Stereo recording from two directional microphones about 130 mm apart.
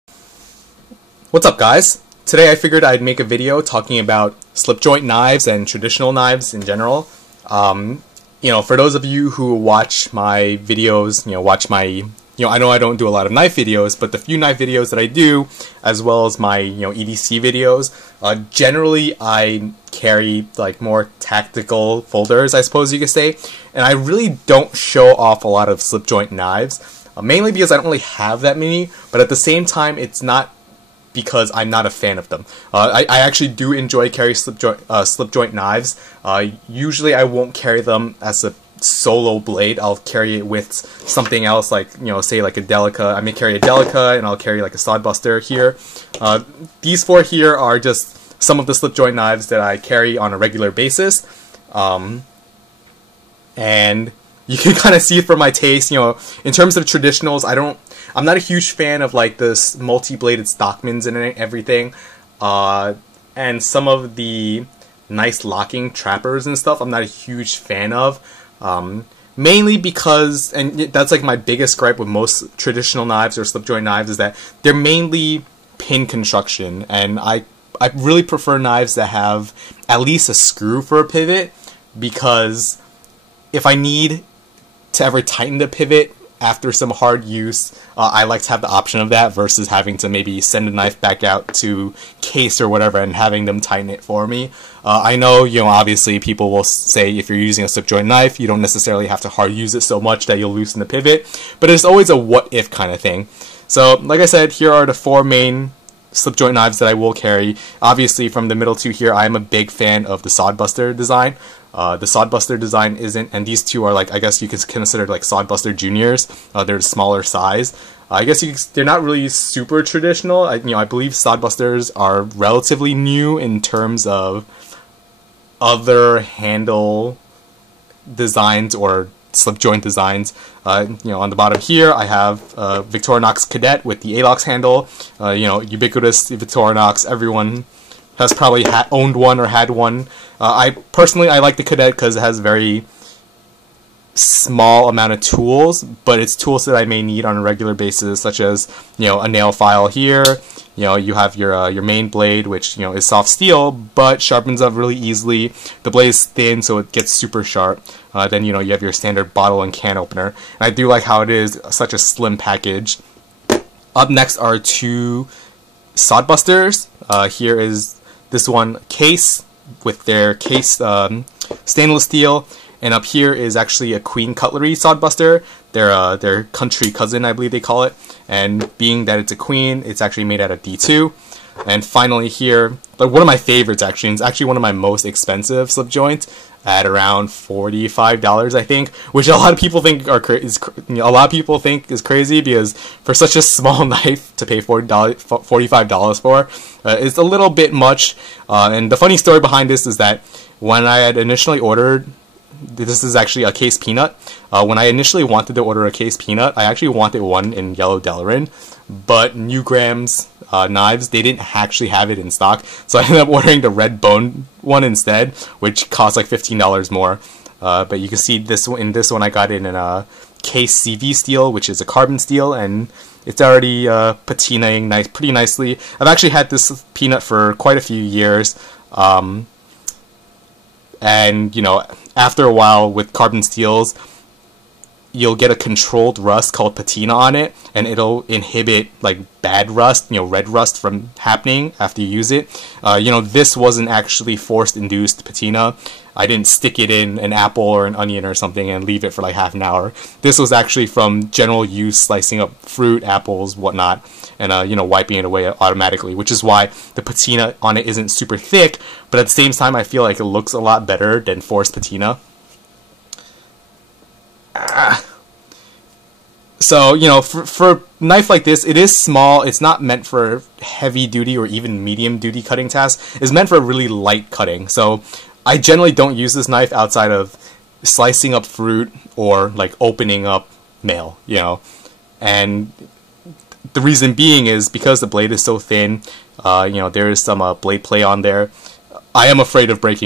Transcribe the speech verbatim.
What's up, guys? Today I figured I'd make a video talking about slip joint knives and traditional knives in general. Um, you know, for those of you who watch my videos, you know, watch my, you know, I know I don't do a lot of knife videos, but the few knife videos that I do, as well as my, you know, E D C videos, uh, generally I carry like more tactical folders, I suppose you could say, and I really don't show off a lot of slip joint knives, uh, mainly because I don't really have that many, but at the same time, it's not because I'm not a fan of them. Uh, I, I actually do enjoy carrying slip joint, uh, slip joint knives. Uh, usually I won't carry them as a solo blade. I'll carry it with something else, like, you know, say like a Delica. I may carry a Delica and I'll carry like a Sodbuster here. Uh, these four here are just some of the slip joint knives that I carry on a regular basis. Um, and you can kind of see it from my taste, you know, in terms of traditionals, I don't, I'm not a huge fan of like this multi-bladed Stockmans and everything, uh, and some of the nice locking trappers and stuff I'm not a huge fan of, um, mainly because, and that's like my biggest gripe with most traditional knives or slip joint knives, is that they're mainly pin construction, and I, I really prefer knives that have at least a screw for a pivot, because if I need to ever tighten the pivot after some hard use, uh, I like to have the option of that versus having to maybe send a knife back out to case or whatever and having them tighten it for me. Uh, I know, you know, obviously people will say if you're using a slip joint knife, you don't necessarily have to hard use it so much that you'll loosen the pivot, but it's always a what if kind of thing. So, like I said, here are the four main slip joint knives that I will carry. Obviously, from the middle two here, I am a big fan of the Sodbuster design. Uh, the Sodbuster design isn't, and these two are like, I guess you can consider like Sodbuster Juniors. Uh, they're the smaller size. Uh, I guess you, they're not really super traditional. I, you know, I believe Sodbusters are relatively new in terms of other handle designs or slip joint designs. Uh, you know, on the bottom here, I have uh, Victorinox Cadet with the A LOX handle. Uh, you know, ubiquitous Victorinox. Everyone has probably ha owned one or had one. Uh, I personally I like the Cadet because it has very small amount of tools, but it's tools that I may need on a regular basis, such as, you know, a nail file here. You know, you have your uh, your main blade, which, you know, is soft steel but sharpens up really easily. The blade is thin, so it gets super sharp. Uh, then, you know, you have your standard bottle and can opener. And I do like how it is such a slim package. Up next are two Sodbusters. Uh, here is this one case with their case um, stainless steel, and up here is actually a Queen Cutlery Sodbuster. They're uh, their country cousin, I believe they call it. And being that it's a Queen, it's actually made out of D two. And finally here, like one of my favorites actually, it's actually one of my most expensive slip joints at around forty-five dollars, I think, which a lot of people think are cra is you know, a lot of people think is crazy, because for such a small knife to pay forty-five dollars for, uh, it's a little bit much. Uh, and the funny story behind this is that when I had initially ordered, this is actually a Case Peanut. Uh, when I initially wanted to order a Case Peanut, I actually wanted one in yellow Delrin, but Newgram's uh, knives, they didn't actually have it in stock, so I ended up ordering the red bone one instead, which cost like fifteen dollars more. Uh, but you can see this one, in this one I got it in a Case C V steel, which is a carbon steel, and it's already uh, patinaing nice, pretty nicely. I've actually had this Peanut for quite a few years. Um, And, you know, after a while with carbon steels, you'll get a controlled rust called patina on it, and it'll inhibit like bad rust, you know, red rust from happening after you use it. Uh, you know, this wasn't actually forced induced patina. I didn't stick it in an apple or an onion or something and leave it for like half an hour. This was actually from general use, slicing up fruit, apples, whatnot, and uh, you know, wiping it away automatically, which is why the patina on it isn't super thick, but at the same time I feel like it looks a lot better than forced patina. Ah. So, you know, for, for a knife like this, it is small. It's not meant for heavy duty or even medium duty cutting tasks. It's meant for really light cutting. So I generally don't use this knife outside of slicing up fruit or like opening up mail, you know. And the reason being is because the blade is so thin, uh, you know, there is some uh, blade play on there. I am afraid of breaking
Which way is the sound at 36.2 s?
15° right (ahead or behind).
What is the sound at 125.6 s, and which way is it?
Speech, 40° right (ahead or behind).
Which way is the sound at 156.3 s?
40° right (ahead or behind).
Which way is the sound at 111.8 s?
35° right (ahead or behind).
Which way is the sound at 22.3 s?
30° right (ahead or behind).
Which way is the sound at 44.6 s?
15° right (ahead or behind).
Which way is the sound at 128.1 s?
40° right (ahead or behind).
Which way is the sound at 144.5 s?
35° right (ahead or behind).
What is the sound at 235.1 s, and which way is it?
Speech, 45° right (ahead or behind).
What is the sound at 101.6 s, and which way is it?
Speech, 45° right (ahead or behind).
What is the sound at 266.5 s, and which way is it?
Speech, 40° right (ahead or behind).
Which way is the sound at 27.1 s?
20° right (ahead or behind).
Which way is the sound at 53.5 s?
35° right (ahead or behind).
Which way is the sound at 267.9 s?
35° right (ahead or behind).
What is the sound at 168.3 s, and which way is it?
Speech, 30° right (ahead or behind).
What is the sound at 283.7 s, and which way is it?
Speech, 35° right (ahead or behind).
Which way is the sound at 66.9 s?
20° right (ahead or behind).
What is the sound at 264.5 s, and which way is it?
Speech, 35° right (ahead or behind).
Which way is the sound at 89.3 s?
50° right (ahead or behind).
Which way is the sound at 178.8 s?
40° right (ahead or behind).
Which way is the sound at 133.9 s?
35° right (ahead or behind).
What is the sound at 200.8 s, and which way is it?
Speech, 40° right (ahead or behind).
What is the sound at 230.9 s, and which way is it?
Speech, 35° right (ahead or behind).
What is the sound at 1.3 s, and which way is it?
Speech, 30° right (ahead or behind).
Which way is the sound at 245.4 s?
45° right (ahead or behind).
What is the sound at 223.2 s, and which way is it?
Speech, 25° right (ahead or behind).